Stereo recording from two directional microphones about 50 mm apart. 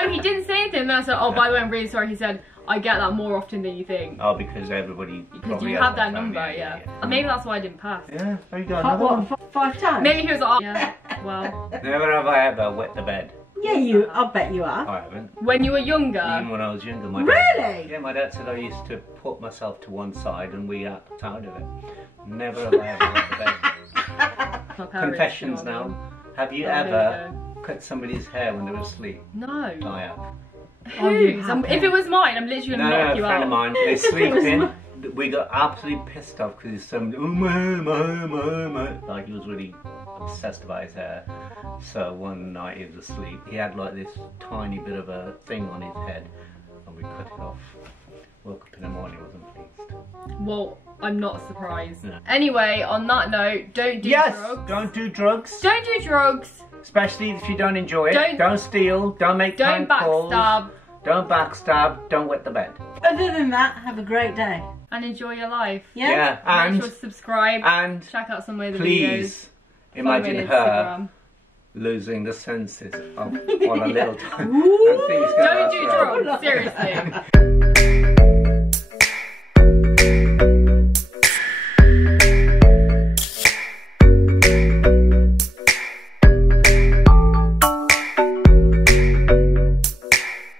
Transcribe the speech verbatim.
He didn't say anything, and I said, oh, by the way, I'm really sorry. He said, I get that more often than you think. Oh, because everybody... Because you have that number, yeah. yeah. yeah. Maybe that's why I didn't pass. Yeah, there you go. Another what, one. Five times? Maybe he was like, oh, yeah, well. Never have I ever wet the bed. Yeah, you. I'll bet you are. I haven't. When you were younger? Even when I was younger. My really? Dad, yeah, my dad said I used to put myself to one side and we out of it. Never have I ever wet the bed. Confessions now. Have you oh, ever cut somebody's hair when they were asleep? No. I have. Whose? Oh, if it was mine, I'm literally going to no, knock no, you out. No, a friend of mine, they're sleeping. We got absolutely pissed off because he's somebody, oh my, my, my, my. Like he was really obsessed about his hair. So one night he was asleep. He had like this tiny bit of a thing on his head and we cut it off. Woke up in the morning, wasn't pleased. Well, I'm not surprised. No. Anyway, on that note, don't do yes, drugs. Yes, don't do drugs. Don't do drugs. Especially if you don't enjoy it. Don't, don't steal. Don't make Don't backstab. Calls, don't backstab. Don't wet the bed. Other than that, have a great day. And enjoy your life. Yeah. yeah and make sure to subscribe. And check out some of the please videos. Please imagine her losing the senses of, on a little time. Don't do drugs. Seriously.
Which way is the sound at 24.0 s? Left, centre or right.
Right.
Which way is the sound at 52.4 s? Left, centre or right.
Right.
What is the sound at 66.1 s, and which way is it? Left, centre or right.
Speech, right.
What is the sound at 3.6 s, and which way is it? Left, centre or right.
Speech, centre.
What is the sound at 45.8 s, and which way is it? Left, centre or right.
Speech, right.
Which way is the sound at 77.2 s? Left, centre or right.
Centre.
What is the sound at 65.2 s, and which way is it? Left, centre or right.
Speech, right.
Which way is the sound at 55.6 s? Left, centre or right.
Right.